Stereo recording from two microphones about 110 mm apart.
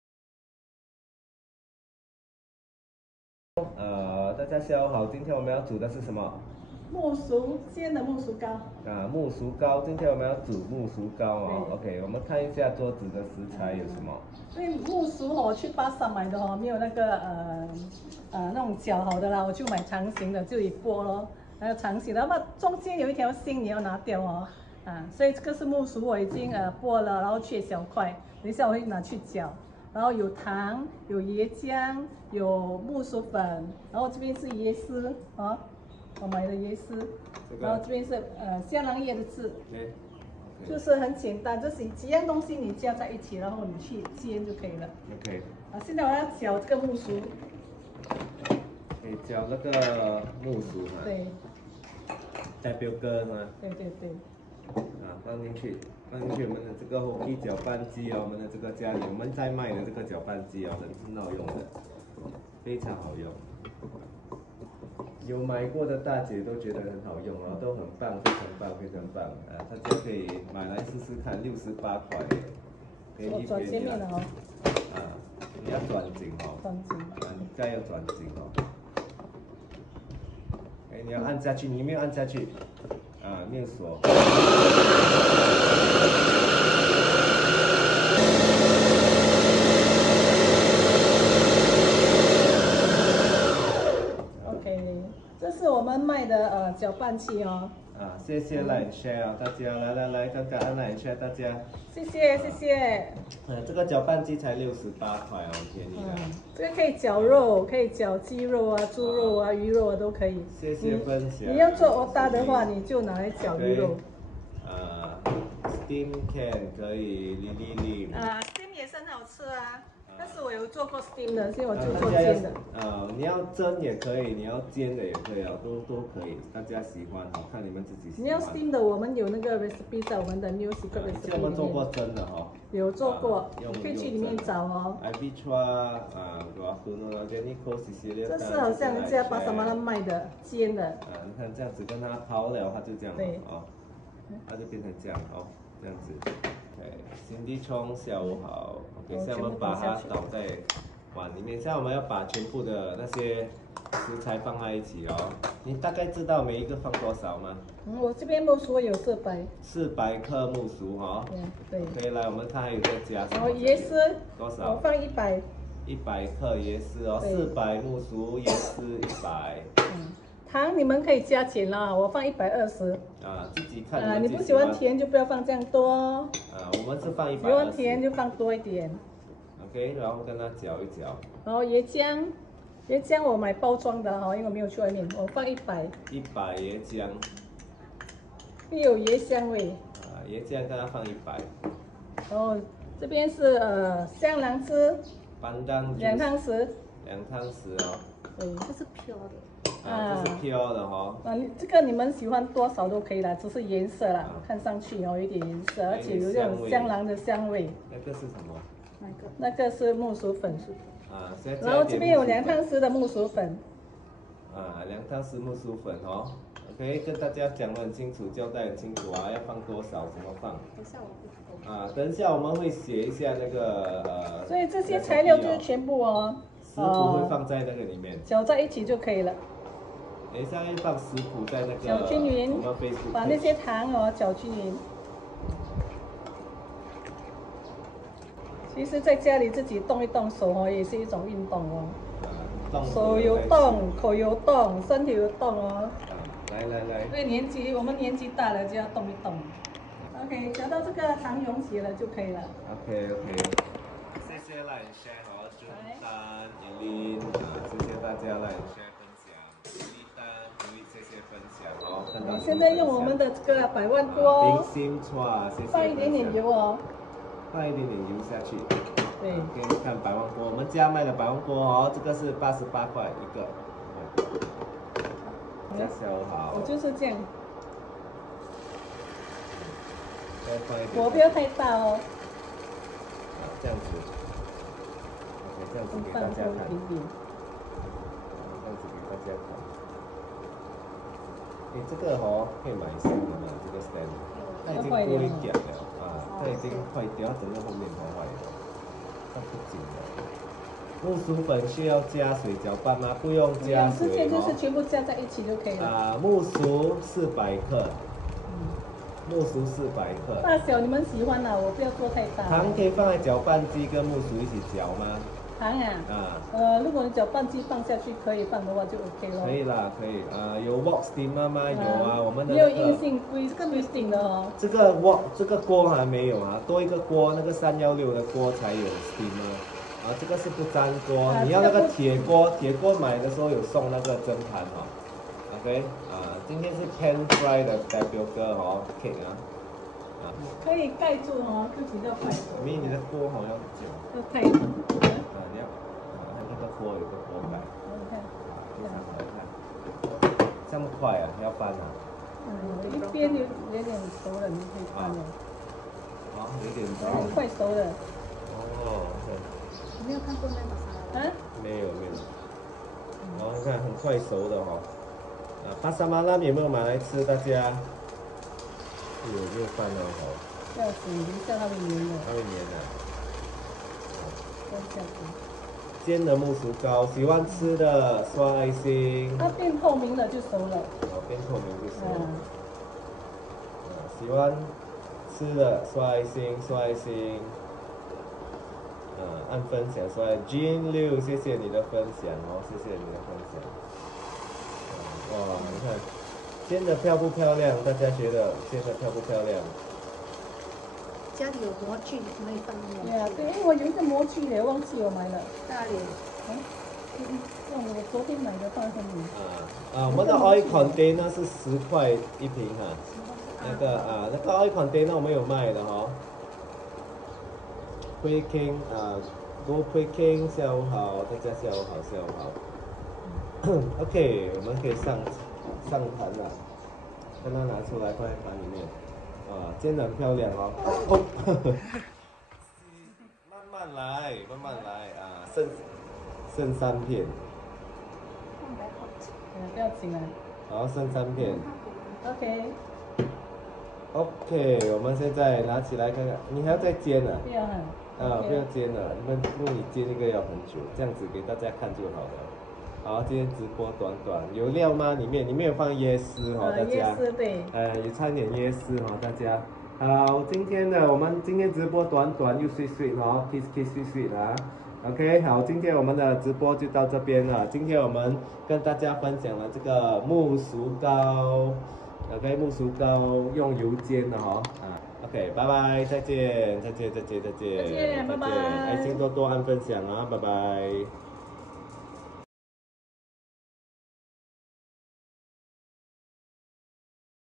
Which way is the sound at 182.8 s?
30° left (ahead or behind).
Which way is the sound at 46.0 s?
15° right (ahead or behind).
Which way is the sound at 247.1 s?
Centre (ahead or behind).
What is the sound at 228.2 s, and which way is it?
A woman's voice, 5° right (ahead or behind).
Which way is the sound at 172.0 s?
25° left (ahead or behind).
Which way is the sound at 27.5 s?
10° right (ahead or behind).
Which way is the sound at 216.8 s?
90° right.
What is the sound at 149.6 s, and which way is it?
Speech, 90° right.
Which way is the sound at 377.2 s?
90° right.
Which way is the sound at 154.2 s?
80° right.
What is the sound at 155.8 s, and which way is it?
A man's voice, 90° right.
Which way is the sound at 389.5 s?
90° right.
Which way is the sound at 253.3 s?
5° left (ahead or behind).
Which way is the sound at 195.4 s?
90° right.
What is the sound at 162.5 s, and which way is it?
Speech, 90° right.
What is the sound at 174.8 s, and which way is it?
Speech, 45° left (ahead or behind).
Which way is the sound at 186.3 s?
75° right (ahead or behind).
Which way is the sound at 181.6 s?
45° left (ahead or behind).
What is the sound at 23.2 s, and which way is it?
A woman's voice, centre (ahead or behind).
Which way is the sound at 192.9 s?
40° left (ahead or behind).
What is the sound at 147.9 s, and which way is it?
Speech, 90° right.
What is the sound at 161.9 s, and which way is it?
Speech, 75° right (ahead or behind).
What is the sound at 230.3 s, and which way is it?
Speech, 90° right.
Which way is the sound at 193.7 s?
10° left (ahead or behind).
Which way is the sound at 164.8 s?
30° left (ahead or behind).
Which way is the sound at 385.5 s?
90° right.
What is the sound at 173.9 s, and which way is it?
Speech, 90° right.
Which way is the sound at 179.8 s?
85° right.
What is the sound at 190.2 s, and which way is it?
Speech, 90° right.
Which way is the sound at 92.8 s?
Centre (ahead or behind).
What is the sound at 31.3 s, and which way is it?
Speech, 25° right (ahead or behind).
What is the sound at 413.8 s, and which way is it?
Speech, 90° right.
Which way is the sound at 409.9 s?
90° right.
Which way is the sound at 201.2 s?
Centre (ahead or behind).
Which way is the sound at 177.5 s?
15° left (ahead or behind).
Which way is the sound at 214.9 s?
90° right.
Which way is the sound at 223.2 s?
90° right.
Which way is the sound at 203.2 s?
Centre (ahead or behind).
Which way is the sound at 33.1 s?
35° right (ahead or behind).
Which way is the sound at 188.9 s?
45° left (ahead or behind).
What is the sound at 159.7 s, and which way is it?
A man's voice, 85° right.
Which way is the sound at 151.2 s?
90° right.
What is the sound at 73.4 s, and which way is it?
Speech, 30° left (ahead or behind).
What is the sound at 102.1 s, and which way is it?
A woman's voice, 5° left (ahead or behind).